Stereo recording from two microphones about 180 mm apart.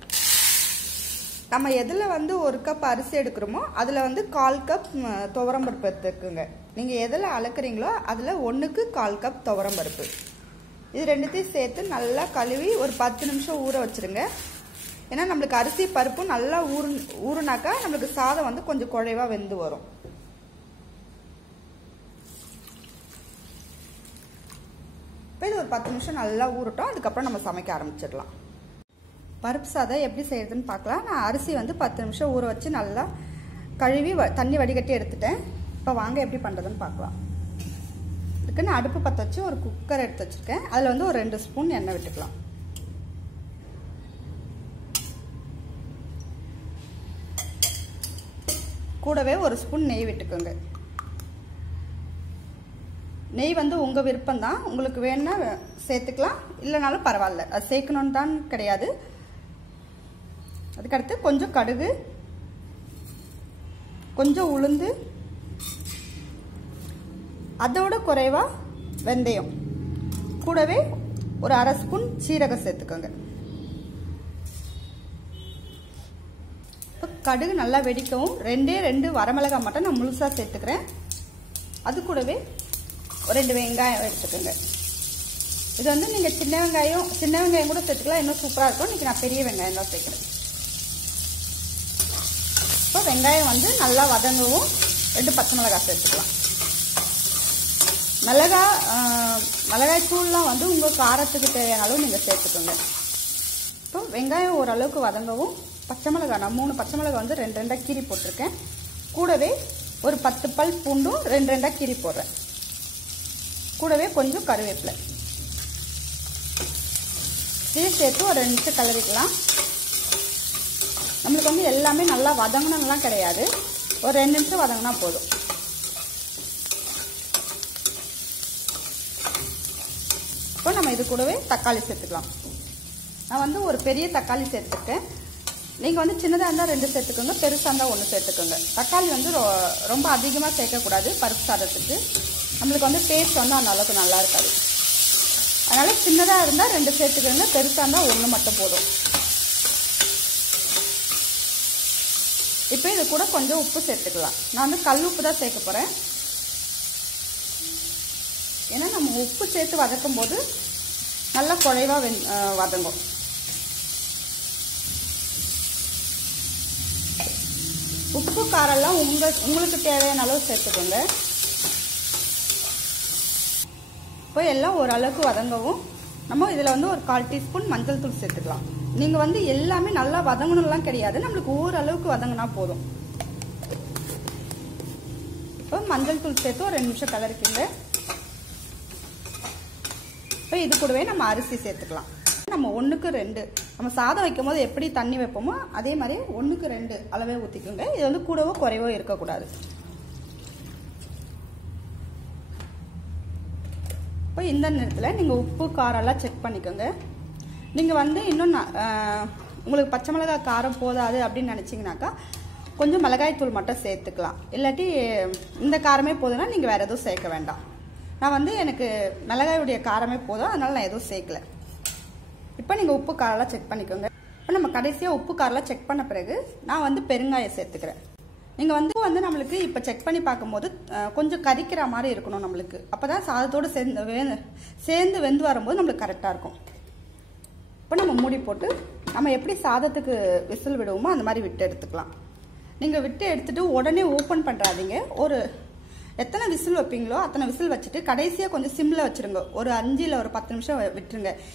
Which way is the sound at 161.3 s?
Centre (ahead or behind).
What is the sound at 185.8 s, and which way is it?
Speech, 5° left (ahead or behind).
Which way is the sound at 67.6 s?
Centre (ahead or behind).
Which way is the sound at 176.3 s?
Centre (ahead or behind).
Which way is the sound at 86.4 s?
5° left (ahead or behind).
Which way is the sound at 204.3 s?
Centre (ahead or behind).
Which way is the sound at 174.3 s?
Centre (ahead or behind).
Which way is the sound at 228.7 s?
Centre (ahead or behind).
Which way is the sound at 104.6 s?
10° left (ahead or behind).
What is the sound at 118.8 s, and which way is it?
Frying, 20° left (ahead or behind).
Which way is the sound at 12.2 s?
Centre (ahead or behind).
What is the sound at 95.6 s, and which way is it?
Sizzle, 20° left (ahead or behind).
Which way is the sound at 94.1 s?
Centre (ahead or behind).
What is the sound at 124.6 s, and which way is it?
Frying, 20° left (ahead or behind).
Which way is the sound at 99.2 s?
Centre (ahead or behind).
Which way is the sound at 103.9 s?
Centre (ahead or behind).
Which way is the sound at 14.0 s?
Centre (ahead or behind).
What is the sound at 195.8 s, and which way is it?
A woman's voice, 15° right (ahead or behind).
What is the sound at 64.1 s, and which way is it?
A woman's voice, centre (ahead or behind).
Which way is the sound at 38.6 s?
5° right (ahead or behind).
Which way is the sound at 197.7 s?
Centre (ahead or behind).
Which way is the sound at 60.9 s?
5° right (ahead or behind).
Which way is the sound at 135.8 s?
5° left (ahead or behind).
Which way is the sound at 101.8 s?
25° left (ahead or behind).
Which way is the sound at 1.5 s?
Centre (ahead or behind).